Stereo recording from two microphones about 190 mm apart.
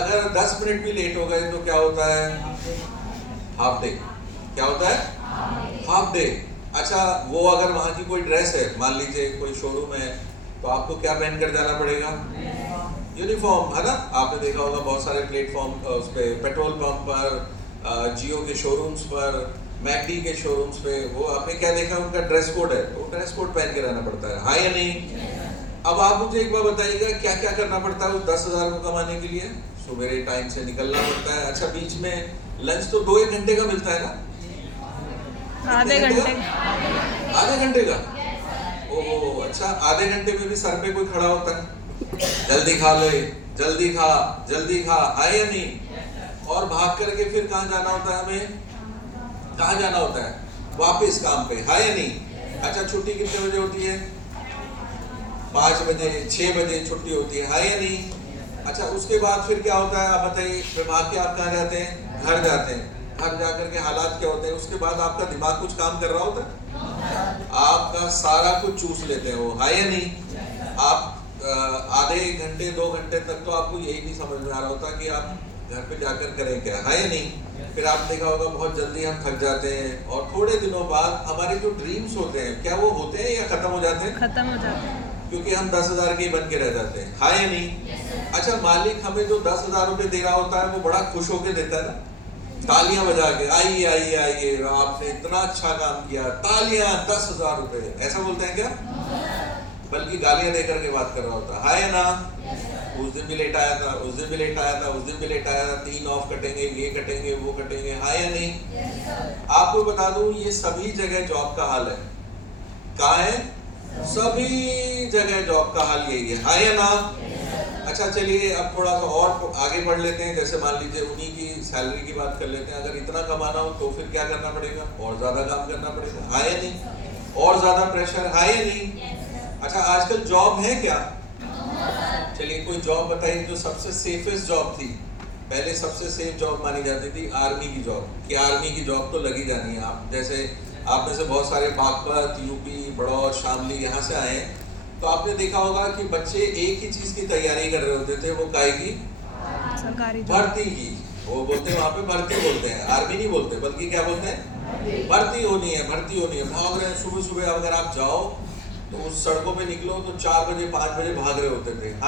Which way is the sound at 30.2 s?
35° right (ahead or behind).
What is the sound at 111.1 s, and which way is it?
A man's voice, 35° right (ahead or behind).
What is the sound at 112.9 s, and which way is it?
A man's voice, 35° right (ahead or behind).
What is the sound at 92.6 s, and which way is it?
A man's voice, 35° right (ahead or behind).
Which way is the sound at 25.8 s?
35° right (ahead or behind).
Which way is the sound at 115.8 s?
35° right (ahead or behind).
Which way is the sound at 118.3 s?
35° right (ahead or behind).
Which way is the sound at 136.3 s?
35° right (ahead or behind).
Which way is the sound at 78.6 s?
35° right (ahead or behind).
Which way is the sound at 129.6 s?
35° right (ahead or behind).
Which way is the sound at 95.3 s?
35° right (ahead or behind).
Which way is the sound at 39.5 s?
35° right (ahead or behind).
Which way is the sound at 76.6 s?
35° right (ahead or behind).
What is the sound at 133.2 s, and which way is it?
A man's voice, 35° right (ahead or behind).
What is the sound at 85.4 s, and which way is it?
A man's voice, 35° right (ahead or behind).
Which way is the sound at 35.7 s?
70° left (ahead or behind).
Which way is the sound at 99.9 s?
40° right (ahead or behind).